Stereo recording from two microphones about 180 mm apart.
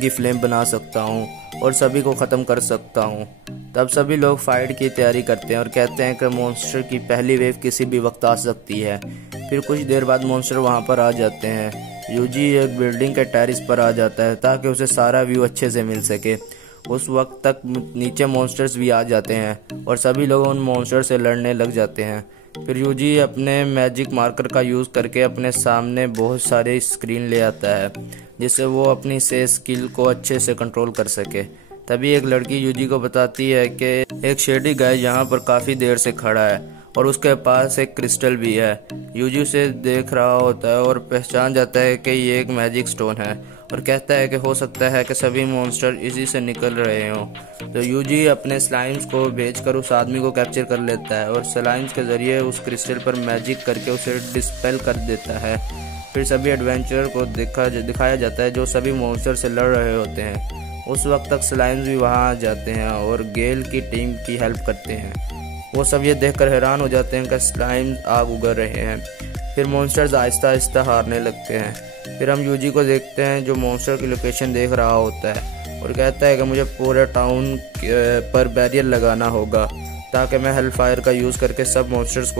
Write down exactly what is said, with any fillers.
की फ्लेम बना सकता हूँ और सभी को ख़त्म कर सकता हूँ। तब सभी लोग फाइट की तैयारी करते हैं और कहते हैं कि मॉन्स्टर की पहली वेव किसी भी वक्त आ सकती है। फिर कुछ देर बाद मॉन्स्टर वहाँ पर आ जाते हैं। यूजी एक बिल्डिंग के टेरेस पर आ जाता है ताकि उसे सारा व्यू अच्छे से मिल सके। उस वक्त तक नीचे मॉन्स्टर्स भी आ जाते हैं और सभी लोग उन मॉन्स्टर से लड़ने लग जाते हैं। फिर यूजी अपने मैजिक मार्कर का यूज़ करके अपने सामने बहुत सारे स्क्रीन ले आता है जिससे वो अपनी से स्किल को अच्छे से कंट्रोल कर सके। तभी एक लड़की यूजी को बताती है कि एक शेडी गाय यहाँ पर काफ़ी देर से खड़ा है और उसके पास एक क्रिस्टल भी है। यूजी उसे देख रहा होता है और पहचान जाता है कि ये एक मैजिक स्टोन है और कहता है कि हो सकता है कि सभी मॉन्स्टर इसी से निकल रहे हों। तो यूजी अपने स्लाइम्स को भेजकर उस आदमी को कैप्चर कर लेता है और स्लाइम्स के ज़रिए उस क्रिस्टल पर मैजिक करके उसे डिस्पेल कर देता है। फिर सभी एडवेंचरर को दिखा दिखाया जाता है जो सभी मॉन्स्टर से लड़ रहे होते हैं। उस वक्त तक स्लाइम्स भी वहाँ आ जाते हैं और गेल की टीम की हेल्प करते हैं। वो सब ये देखकर हैरान हो जाते हैं कि स्लाइम्स आग उगल रहे हैं। फिर मॉन्स्टर्स आहिस्ता आहिस्ता हारने लगते हैं। फिर हम यूजी को देखते हैं जो मॉन्स्टर की लोकेशन देख रहा होता है और कहता है कि मुझे पूरे टाउन पर बैरियर लगाना होगा ताकि मैं हेलफायर का यूज़ करके सब मॉन्स्टर्स को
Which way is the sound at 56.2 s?
50° right (ahead or behind).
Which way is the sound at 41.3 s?
55° right (ahead or behind).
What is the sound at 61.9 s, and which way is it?
Speech, 50° right (ahead or behind).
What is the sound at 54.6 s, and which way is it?
Speech, 50° right (ahead or behind).